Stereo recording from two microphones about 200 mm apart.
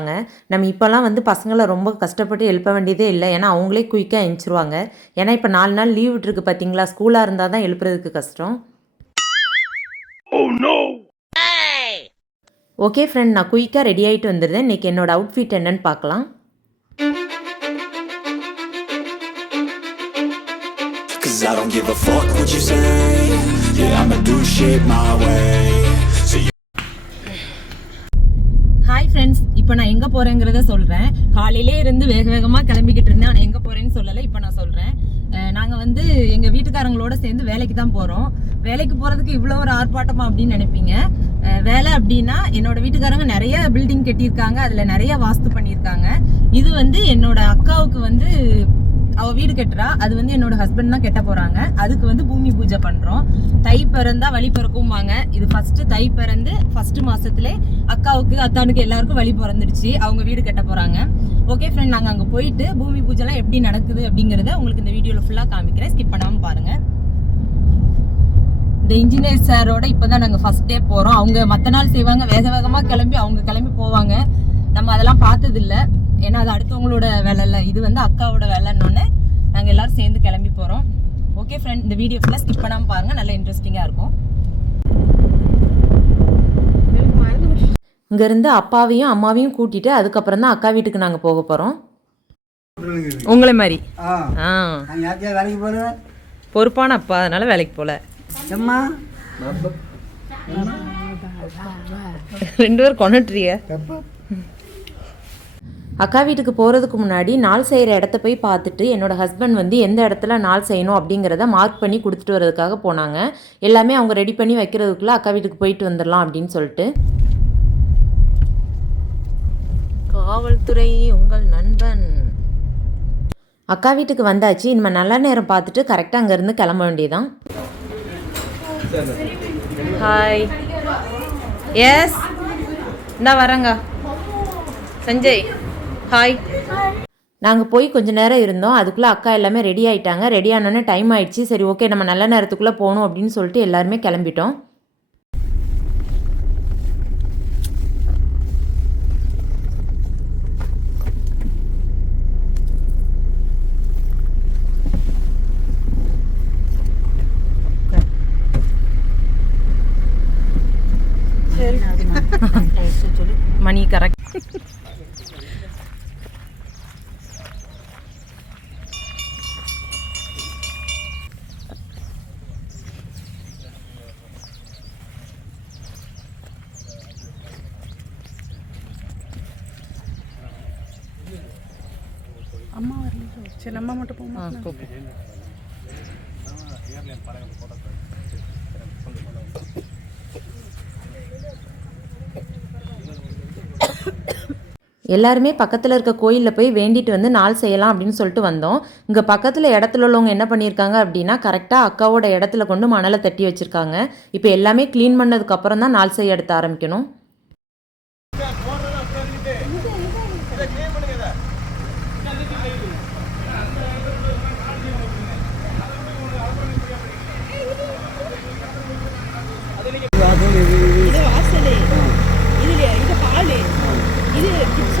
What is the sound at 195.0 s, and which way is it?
Speech, 20° right (ahead or behind).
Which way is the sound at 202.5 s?
15° right (ahead or behind).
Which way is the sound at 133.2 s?
5° left (ahead or behind).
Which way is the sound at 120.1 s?
5° left (ahead or behind).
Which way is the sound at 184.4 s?
5° left (ahead or behind).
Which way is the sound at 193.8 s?
15° left (ahead or behind).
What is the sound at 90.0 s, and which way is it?
A woman's voice, 20° right (ahead or behind).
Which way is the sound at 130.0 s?
Centre (ahead or behind).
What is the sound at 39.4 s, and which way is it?
A woman's voice, 5° left (ahead or behind).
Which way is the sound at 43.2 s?
5° left (ahead or behind).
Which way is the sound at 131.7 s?
Centre (ahead or behind).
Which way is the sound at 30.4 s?
5° left (ahead or behind).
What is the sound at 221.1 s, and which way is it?
Vehicle, 35° right (ahead or behind).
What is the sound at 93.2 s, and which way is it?
Speech, 10° left (ahead or behind).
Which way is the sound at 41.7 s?
5° left (ahead or behind).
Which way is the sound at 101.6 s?
5° left (ahead or behind).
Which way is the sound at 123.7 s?
20° right (ahead or behind).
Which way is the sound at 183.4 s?
5° right (ahead or behind).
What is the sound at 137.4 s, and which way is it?
Speech, 20° right (ahead or behind).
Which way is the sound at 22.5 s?
Centre (ahead or behind).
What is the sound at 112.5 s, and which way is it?
A woman's voice, 20° right (ahead or behind).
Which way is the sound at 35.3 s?
5° left (ahead or behind).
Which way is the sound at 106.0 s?
20° right (ahead or behind).